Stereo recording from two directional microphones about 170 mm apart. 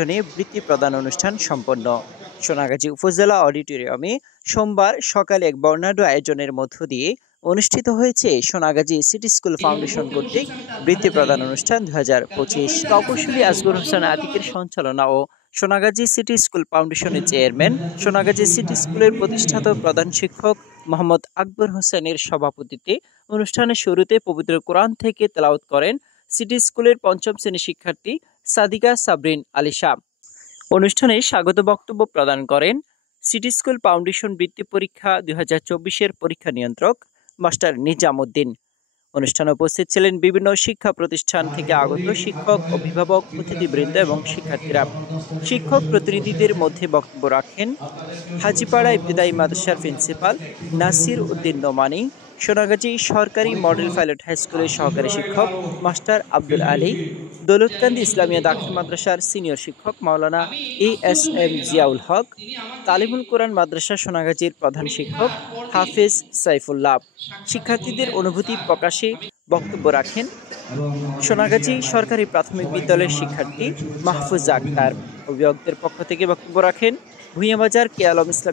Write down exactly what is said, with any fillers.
বৃত্তি প্রদান অনুষ্ঠান সম্পন্ন। সোনাগাজী উপজেলা অডিটোরিয়ামে সোমবার সকালে এক বর্ণাঢ্য আয়োজনের মধ্য দিয়ে অনুষ্ঠিত হয়েছে সোনাগাজী সিটি স্কুল ফাউন্ডেশন কর্তৃক বৃত্তি প্রদান অনুষ্ঠান দুই হাজার পঁচিশ। প্রকৌশলী আসগর হোসেন আতিকের সঞ্চালনা ও সোনাগাজী সিটি স্কুল ফাউন্ডেশনের চেয়ারম্যান, সোনাগাজী সিটি স্কুলের প্রতিষ্ঠাতা প্রধান শিক্ষক মোহাম্মদ আকবর হোসেনের সভাপতিত্বে অনুষ্ঠানের শুরুতে পবিত্র কোরআন থেকে তেলাওয়াত করেন সিটি স্কুলের পঞ্চম শ্রেণীর শিক্ষার্থী সাদিকা সাবরিন আলিশা। অনুষ্ঠানে স্বাগত বক্তব্য প্রদান করেন সিটি স্কুল ফাউন্ডেশন বৃত্তি পরীক্ষা দুই হাজার চব্বিশের পরীক্ষা নিয়ন্ত্রক মাস্টার নিজামুদ্দিন। অনুষ্ঠানে উপস্থিত ছিলেন বিভিন্ন শিক্ষা প্রতিষ্ঠান থেকে আগত শিক্ষক, অভিভাবক, অতিথিবৃন্দ এবং শিক্ষার্থীরা। শিক্ষক প্রতিনিধিদের মধ্যে বক্তব্য রাখেন হাজিপাড়া ইবতিদায়ী মাদ্রাসার প্রিন্সিপাল নাসির উদ্দিন নোমানী, সোনাগাজী সরকারি মডেল পাইলট হাই স্কুলের সহকারী শিক্ষক মাস্টার আব্দুল আলী, দৌলতকান্দি ইসলামিয়া দাখিল মাদ্রাসার সিনিয়র শিক্ষক মাওলানা এ এস এম জিয়াউল হক, তালিমুল কোরআন মাদ্রাসা সোনাগাজীর প্রধান শিক্ষক হাফেজ সাইফুল্লাহ। শিক্ষার্থীদের অনুভূতি প্রকাশে বক্তব্য রাখেন সোনাগাজী সরকারি প্রাথমিক বিদ্যালয়ের শিক্ষার্থী মাহফুজা আক্তার। অভিভাবকদের পক্ষ থেকে বক্তব্য রাখেন ভূঁইয়াবাজার কে আলম ইসলাম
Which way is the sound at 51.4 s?
40° left (ahead or behind).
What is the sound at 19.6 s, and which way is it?
Speech, 65° left (ahead or behind).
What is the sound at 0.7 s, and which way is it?
Speech, 50° left (ahead or behind).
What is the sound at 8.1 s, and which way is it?
Speech, 35° left (ahead or behind).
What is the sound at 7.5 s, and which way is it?
Speech, 55° left (ahead or behind).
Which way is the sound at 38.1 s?
40° left (ahead or behind).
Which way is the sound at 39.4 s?
45° left (ahead or behind).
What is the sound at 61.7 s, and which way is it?
A man's voice, 45° left (ahead or behind).